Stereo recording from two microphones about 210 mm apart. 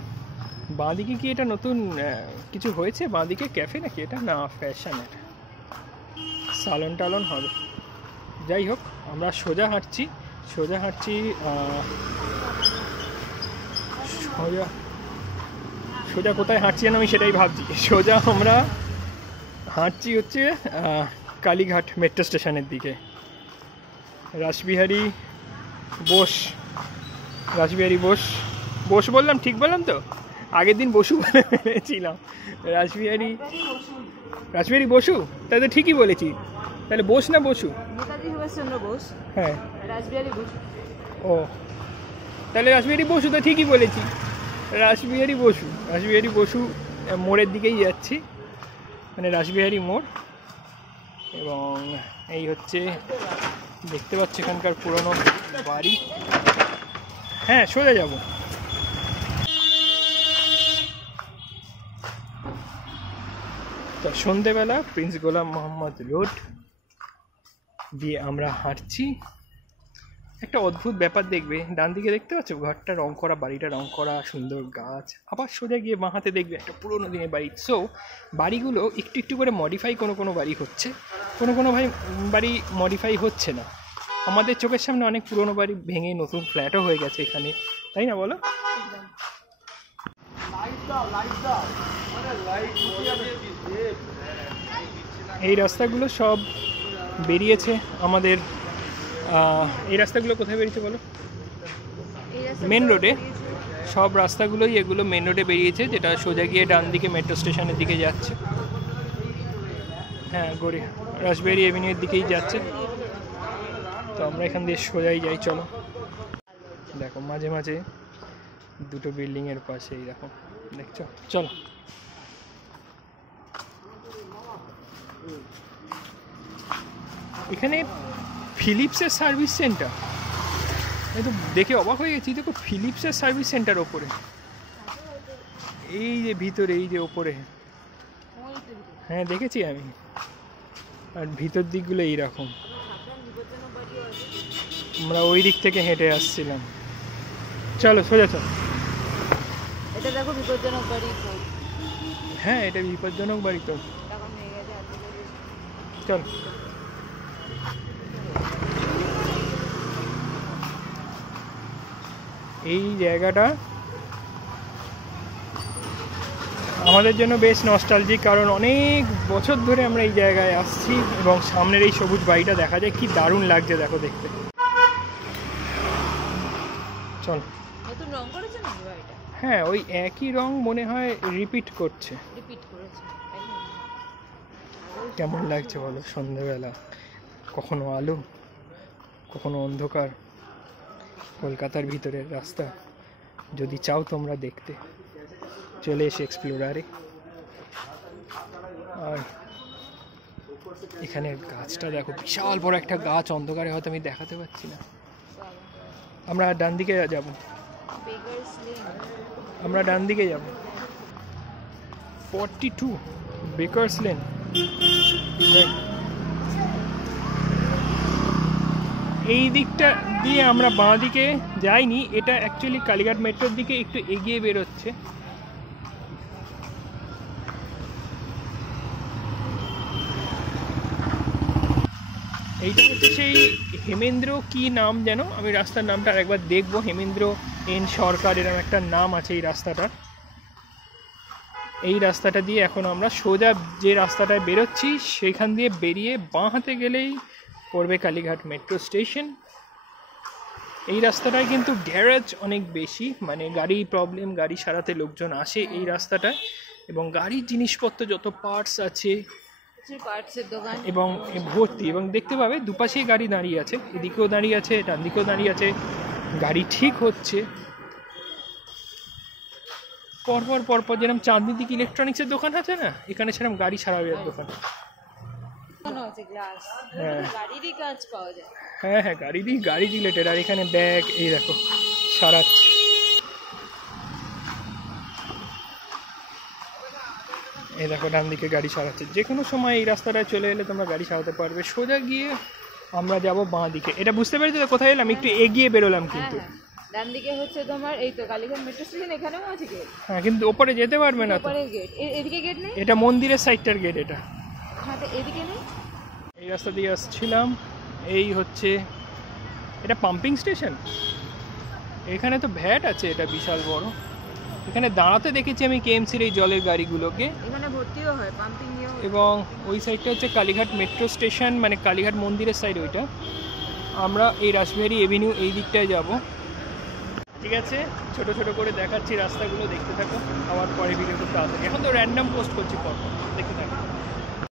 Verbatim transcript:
বাঁদিকে কি এটা নতুন কিছু হয়েছে? বাঁদিকে ক্যাফে নাকি এটা? না, ফ্যাশন, এটা সালন টালন হবে। যাই হোক, আমরা সোজা হাঁটছি সোজা হাঁটছি সোজা সোজা কোথায় হাঁটছি না আমি সেটাই ভাবছি। সোজা আমরা হাঁটছি হচ্ছে কালীঘাট মেট্রো স্টেশনের দিকে। রাসবিহারী বোস রাসবিহারী বোস বোস বললাম ঠিক বললাম তো? আগের দিন বসু বলে ফেলেছিলাম। রাসবিহারী রাসবিহারী বসু, তাহলে ঠিকই বলেছি। তাহলে বোস না বসু? হ্যাঁ, ও তাহলে রাসবিহারী বসু তো ঠিকই বলেছি। রাসবিহারী বসু রাসবিহারী বসু মোড়ের দিকেই যাচ্ছি, মানে রাসবিহারী মোড়। এবং এই হচ্ছে দেখতে পাচ্ছি এখানকার পুরনো বাড়ি। হ্যাঁ, সোজা যাব। তো সন্ধেবেলা প্রিন্স গোলাম মোহাম্মদ রোড দিয়ে আমরা হাঁটছি। একটা অদ্ভুত ব্যাপার দেখবে, ডান দিকে দেখতে পাচ্ছ ঘরটা রং করা, বাড়িটা রং করা, সুন্দর গাছ। আবার সোজা গিয়ে বাঁ হাতে দেখবে একটা পুরোনো দিনের বাড়ি। সো বাড়িগুলো একটু একটু করে মডিফাই, কোনো কোনো বাড়ি হচ্ছে, কোনো কোনো ভাই বাড়ি মডিফাই হচ্ছে না। আমাদের চোখের সামনে অনেক পুরোনো বাড়ি ভেঙে নতুন ফ্ল্যাটও হয়ে গেছে এখানে, তাই না বলো? এই রাস্তাগুলো সব বেরিয়েছে আমাদের। এই রাস্তাগুলো কোথায় বেরিয়েছে বলো? মেন রোডে। সব রাস্তাগুলোই এগুলো মেন রোডে বেরিয়েছে, যেটা সোজা গিয়ে ডান দিকে মেট্রো স্টেশনের দিকে যাচ্ছে। হ্যাঁ, গড়িয়া রাসবিহারী এভিনিউর দিকেই যাচ্ছে। তো আমরা এখান দিয়ে সোজাই যাই, চলো। দেখো মাঝে মাঝে দুটো বিল্ডিংয়ের পাশে এই দেখো, দেখছো? চলো। এখানে ফিলিপসের সার্ভিস সেন্টার, এই তো দেখে অবাক হয়ে গেছি। দেখো ফিলিপসের সার্ভিস সেন্টার ওপরে, এই যে ভিতরে, এই যে ওপরে। হ্যাঁ দেখেছি আমি। আর ভিতর দিকগুলো এইরকম। আমরা ওই দিক থেকে হেঁটে আসছিলাম। চলো সোজা চলো। এটা দেখো বিপজ্জনক বাড়ি। হ্যাঁ, এটা বিপজ্জনক বাড়ি তো। চল। এই জায়গাটা আমাদের জন্য বেশ নস্টালজিক, কারণ অনেক বছর ধরে আমরা এই জায়গায় আসছি এবং সামনের এই সবুজ বাড়িটা দেখা যায়, কি দারুণ লাগছে দেখো দেখতে। চল। নতুন রং করেছে নাকি বাড়িটা? হ্যাঁ, ওই একই রং মনে হয় রিপিট করছে। রিপিট করেছে। কেমন লাগছে বলো সন্ধ্যেবেলা, কখনো আলো কখনো অন্ধকার, কলকাতার ভিতরের রাস্তা। যদি চাও তোমরা দেখতে, চলে এসে এক্সপ্লোরারে। আর এখানে গাছটা দেখো, বিশাল বড় একটা গাছ, অন্ধকারে হয়তো আমি দেখাতে পারছি না। আমরা ডান দিকে যাব, আমরা ডান দিকে যাব। Forty two bakers lane. এই দিকটা দিয়ে আমরা বাঁ দিকে যাইনি, এটা অ্যাকচুয়ালি কালীঘাট মেট্রোর দিকে একটু এগিয়ে বেরোচ্ছে। এইটা হচ্ছে সেই হেমেন্দ্র কি নাম যেন, আমি রাস্তার নামটা আরেকবার দেখবো। হেমেন্দ্র এন সরকার এরকম একটা নাম আছে এই রাস্তাটার। এই রাস্তাটা দিয়ে এখন আমরা সোজা যে রাস্তাটায় বেরোচ্ছি সেখান দিয়ে বেরিয়ে বাঁ হাতে গেলেই পড়বে কালীঘাট মেট্রো স্টেশন। এই রাস্তাটায় কিন্তু গ্যারেজ অনেক বেশি, মানে গাড়ি প্রবলেম, গাড়ি সারাতে লোকজন আসে এই রাস্তাটায়, এবং গাড়ির জিনিসপত্র যত পার্টস আছে পার্টসের দোকান এবং ভর্তি। এবং দেখতে পাবে দুপাশেই গাড়ি দাঁড়িয়ে আছে, এদিকেও দাঁড়িয়ে আছে, ডান দিকেও দাঁড়িয়ে আছে, গাড়ি ঠিক হচ্ছে পরপর পরপর। যেরকম চাঁদনি দিকে ইলেকট্রনিক্সের দোকান আছে না, এখানে সেরকম গাড়ি সারাবের দোকান। হ্যাঁ হ্যাঁ গাড়িরই গাড়ি রিলেটেড। আর এখানে ব্যাগ এই দেখো সারাচ্ছে। এই দেখো ডান দিকে গাড়ি সারাচ্ছে। যে কোনো সময় এই রাস্তাটায় চলে এলে তোমরা গাড়ি সারাতে পারবে। সোজা গিয়ে আমরা যাব বাঁ দিকে। এটা বুঝতে পেরেছো তো কোথায় এলাম? একটু এগিয়ে বেরোলাম কিন্তু। ডান দিকে হচ্ছে তোমার এই তো কালীঘাট মেট্রো স্টেশন, এখানেও আছে গেট। হ্যাঁ কিন্তু ওপরে যেতে পারবে না তো, ওপরে গেট। এদিকে গেট নেই, এটা মন্দিরের সাইডটার গেট এটা। হ্যাঁ তো এদিকে নেই। এই রাস্তা দিয়ে আসছিলাম, এই হচ্ছে এটা পাম্পিং স্টেশন। এখানে তো ভ্যাট আছে, এটা বিশাল বড়। এখানে দাঁড়াতে দেখেছি আমি কেএমসির এই জলের গাড়িগুলোকে, এখানে ভর্তিও হয় পাম্পিং। এবং ওই সাইডটা হচ্ছে কালীঘাট মেট্রো স্টেশন, মানে কালীঘাট মন্দিরের সাইড ওইটা। আমরা এই রাসবিহারী এভিনিউ এই দিকটায় যাব। ঠিক আছে, ছোট ছোট করে দেখাচ্ছি রাস্তাগুলো, দেখতে থাকো। আবার পরে ভিডিও করতে আসবে। এখন তো র্যান্ডম পোস্ট করছি, পর দেখতে থাকো।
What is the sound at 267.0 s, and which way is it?
Speech, 15° left (ahead or behind).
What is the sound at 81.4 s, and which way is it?
Speech, 40° left (ahead or behind).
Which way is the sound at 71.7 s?
40° left (ahead or behind).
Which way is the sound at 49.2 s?
40° left (ahead or behind).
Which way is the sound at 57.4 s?
40° left (ahead or behind).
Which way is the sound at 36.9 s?
60° left (ahead or behind).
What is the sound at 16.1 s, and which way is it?
Speech, 35° left (ahead or behind).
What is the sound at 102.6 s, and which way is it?
Speech, 30° left (ahead or behind).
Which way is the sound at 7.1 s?
20° left (ahead or behind).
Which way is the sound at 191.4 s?
35° left (ahead or behind).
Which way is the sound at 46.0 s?
50° left (ahead or behind).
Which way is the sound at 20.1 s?
45° left (ahead or behind).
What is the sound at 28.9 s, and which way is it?
Speech, 30° left (ahead or behind).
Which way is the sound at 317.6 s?
70° left (ahead or behind).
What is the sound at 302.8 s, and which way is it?
Speech, 30° left (ahead or behind).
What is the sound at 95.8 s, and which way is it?
Speech, 30° left (ahead or behind).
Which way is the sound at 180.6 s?
30° left (ahead or behind).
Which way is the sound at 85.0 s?
20° left (ahead or behind).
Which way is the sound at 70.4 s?
35° left (ahead or behind).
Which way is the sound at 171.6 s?
45° left (ahead or behind).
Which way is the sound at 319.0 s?
30° left (ahead or behind).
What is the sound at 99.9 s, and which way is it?
Speech, 55° left (ahead or behind).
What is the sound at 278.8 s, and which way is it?
Speech, 55° left (ahead or behind).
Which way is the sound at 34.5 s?
40° left (ahead or behind).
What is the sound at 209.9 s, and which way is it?
Speech, 45° left (ahead or behind).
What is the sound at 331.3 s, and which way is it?
Speech, 35° left (ahead or behind).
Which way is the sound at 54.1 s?
30° left (ahead or behind).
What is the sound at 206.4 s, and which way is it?
Speech, 45° left (ahead or behind).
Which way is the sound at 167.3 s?
30° left (ahead or behind).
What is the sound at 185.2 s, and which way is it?
Speech, 40° left (ahead or behind).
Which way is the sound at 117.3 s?
40° left (ahead or behind).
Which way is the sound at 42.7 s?
40° left (ahead or behind).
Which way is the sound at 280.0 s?
40° left (ahead or behind).